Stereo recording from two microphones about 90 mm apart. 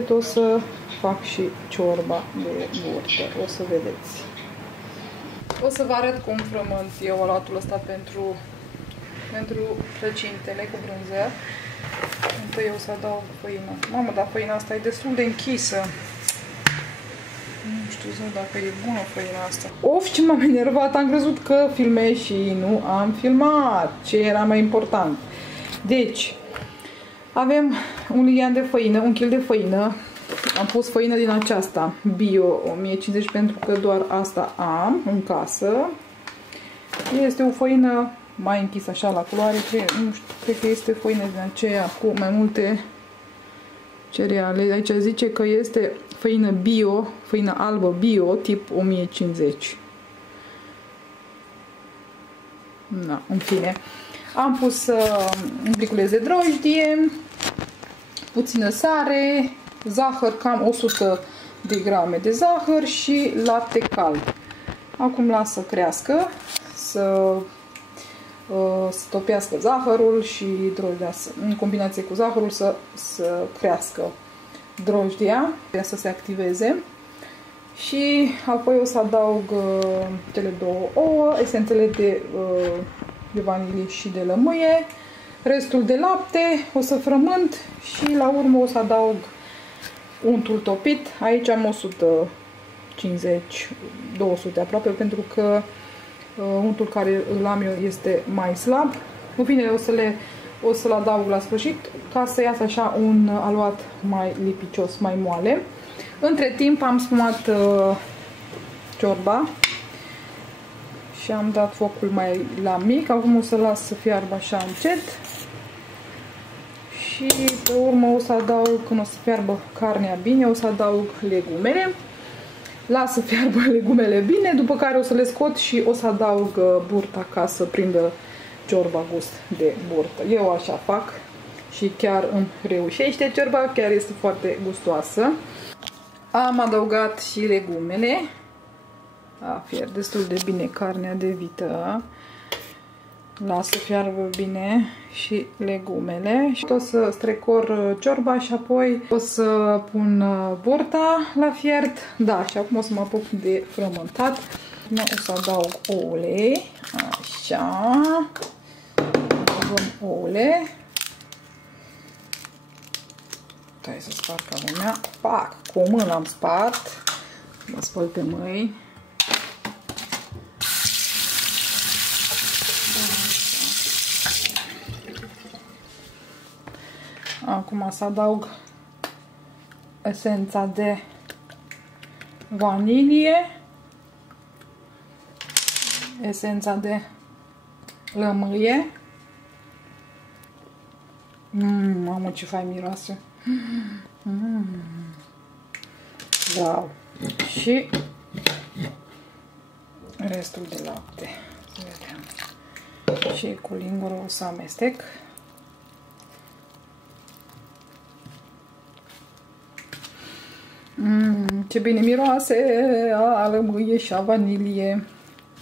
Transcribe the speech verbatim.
O să fac și ciorba de burtă, o să vedeți. O să vă arăt cum frământ eu alatul ăsta pentru, pentru plăcintele cu brânză. Întâi eu să adaug făină. Mamă, dar făina asta e destul de închisă. Nu știu zic dacă e bună făina asta. Of, ce m-am enervat, am crezut că filmez și nu am filmat. Ce era mai important? Deci, avem un lilian de făină, un kil de făină. Am pus făină din aceasta, bio o mie cincizeci, pentru că doar asta am în casă. Este o făină mai închisă așa la culoare, nu știu, cred că este făină din aceea cu mai multe cereale. Aici zice că este făină bio, făină albă bio, tip o mie cincizeci. Na, în fine. Am pus uh, un pliculeț de drojdie, puțină sare, zahăr, cam o sută de grame de zahăr și lapte cald. Acum las să crească, să uh, stopească zahărul și drojdia, în combinație cu zahărul să, să crească drojdia, să se activeze. Și apoi o să adaug uh, cele două ouă, esențele de, uh, de vanilie și de lămâie, restul de lapte, o să frământ și la urmă o să adaug untul topit. Aici am o sută cincizeci două sute aproape, pentru că uh, untul care îl am eu este mai slab. În fine, o să le o să-l adaug la sfârșit ca să iasă așa un aluat mai lipicios, mai moale. Între timp am sfumat uh, ciorba și am dat focul mai la mic. Acum o să las să fiarbă așa încet. Și pe urmă o să adaug, când o să fiarbă carnea bine, o să adaug legumele. Las să fiarbă legumele bine, după care o să le scot și o să adaug burta ca să prindă ciorba gust de burtă. Eu așa fac și chiar îmi reușește ciorba, chiar este foarte gustoasă. Am adăugat și legumele. A fiert destul de bine carnea de vită. Las să fiarbă bine și legumele. Și o să strecor ciorba și apoi o să pun burta la fiert. Da, și acum o să mă apuc de frământat. Acum o să adaug ouăle. Așa. Adăugăm ouăle. Stai să sparg ca lumea. Pac! Cu o mână am spart. Mă spăl pe mâini. Acum să adaug esența de vanilie, esența de lămâie. Mmm, mamă, ce fain miroase! Mm. Wow! Și restul de lapte. Să vedem. Și cu lingura o să amestec. Mm, ce bine miroase a lămâie și a vanilie.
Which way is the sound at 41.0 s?
35° left (ahead or behind).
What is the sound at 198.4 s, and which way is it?
Chopping, 15° left (ahead or behind).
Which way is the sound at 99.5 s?
15° left (ahead or behind).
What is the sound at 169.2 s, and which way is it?
Typewriter, 25° right (ahead or behind).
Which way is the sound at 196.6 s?
25° right (ahead or behind).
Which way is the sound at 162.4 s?
25° right (ahead or behind).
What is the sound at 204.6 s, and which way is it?
Speech, 15° right (ahead or behind).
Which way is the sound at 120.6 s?
10° right (ahead or behind).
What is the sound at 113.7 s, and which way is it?
A woman's voice, 25° right (ahead or behind).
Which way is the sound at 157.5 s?
40° right (ahead or behind).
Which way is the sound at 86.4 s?
5° right (ahead or behind).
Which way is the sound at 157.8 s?
15° right (ahead or behind).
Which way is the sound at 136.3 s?
15° left (ahead or behind).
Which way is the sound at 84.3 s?
15° right (ahead or behind).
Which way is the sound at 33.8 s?
35° left (ahead or behind).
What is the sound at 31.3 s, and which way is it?
A woman's voice, 20° left (ahead or behind).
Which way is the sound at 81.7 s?
15° right (ahead or behind).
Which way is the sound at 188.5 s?
25° right (ahead or behind).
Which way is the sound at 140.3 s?
10° right (ahead or behind).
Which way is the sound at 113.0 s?
10° right (ahead or behind).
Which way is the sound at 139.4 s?
5° left (ahead or behind).